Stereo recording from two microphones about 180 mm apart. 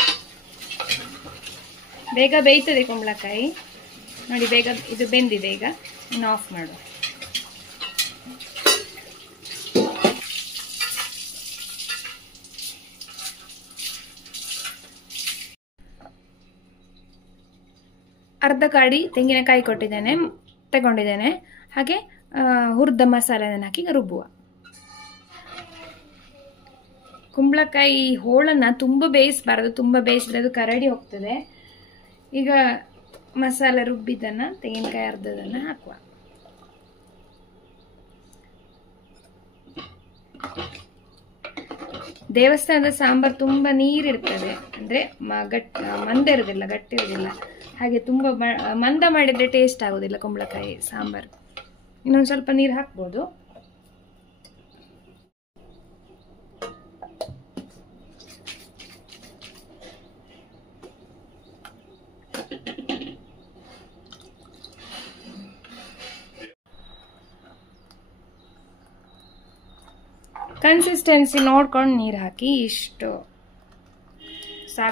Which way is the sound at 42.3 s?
60° left (ahead or behind).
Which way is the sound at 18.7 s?
55° left (ahead or behind).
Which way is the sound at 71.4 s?
Centre (ahead or behind).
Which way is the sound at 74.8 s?
40° left (ahead or behind).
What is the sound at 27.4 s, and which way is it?
A woman's voice, 70° left (ahead or behind).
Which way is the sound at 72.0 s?
30° left (ahead or behind).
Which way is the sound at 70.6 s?
40° left (ahead or behind).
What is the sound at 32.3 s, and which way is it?
Speech, 55° left (ahead or behind).